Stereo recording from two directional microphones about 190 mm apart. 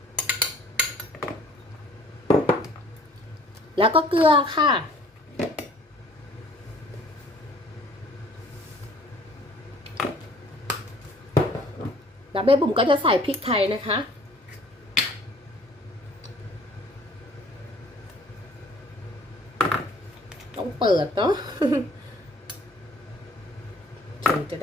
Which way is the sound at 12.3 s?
30° right (ahead or behind).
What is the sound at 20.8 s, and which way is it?
A woman's voice, 25° right (ahead or behind).